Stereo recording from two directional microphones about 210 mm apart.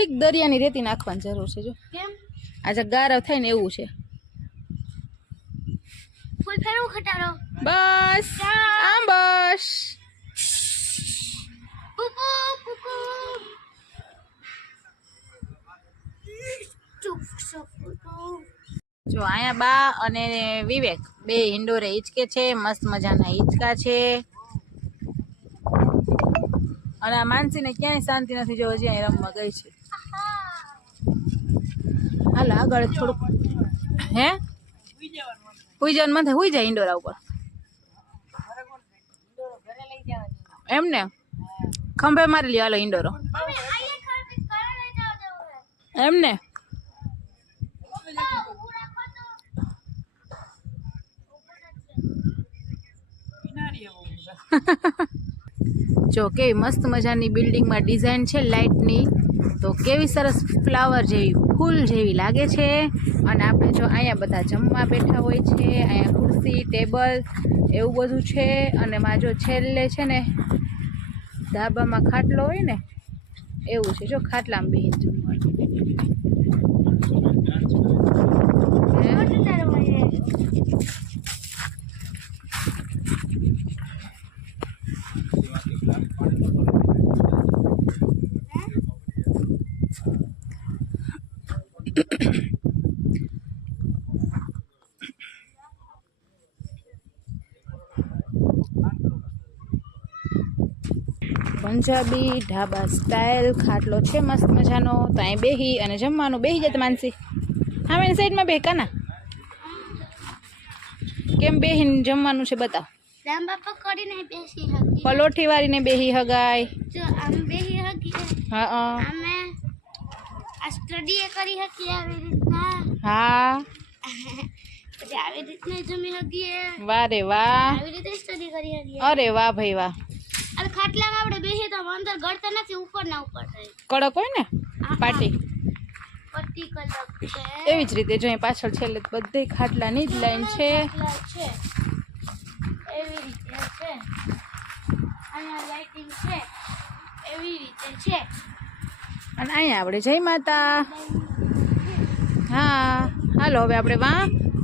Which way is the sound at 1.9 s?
15° right (ahead or behind).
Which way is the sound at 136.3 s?
5° right (ahead or behind).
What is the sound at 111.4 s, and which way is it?
A woman's voice, centre (ahead or behind).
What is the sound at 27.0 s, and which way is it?
Speech, 15° left (ahead or behind).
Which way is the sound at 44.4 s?
55° left (ahead or behind).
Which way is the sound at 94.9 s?
5° right (ahead or behind).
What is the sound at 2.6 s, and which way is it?
Music, 20° left (ahead or behind).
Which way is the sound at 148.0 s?
35° left (ahead or behind).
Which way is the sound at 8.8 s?
20° left (ahead or behind).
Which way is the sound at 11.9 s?
15° left (ahead or behind).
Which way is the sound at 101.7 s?
10° left (ahead or behind).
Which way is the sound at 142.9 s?
15° right (ahead or behind).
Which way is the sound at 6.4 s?
10° left (ahead or behind).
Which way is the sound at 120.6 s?
5° left (ahead or behind).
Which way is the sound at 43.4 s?
55° left (ahead or behind).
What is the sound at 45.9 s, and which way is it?
Speech, 40° left (ahead or behind).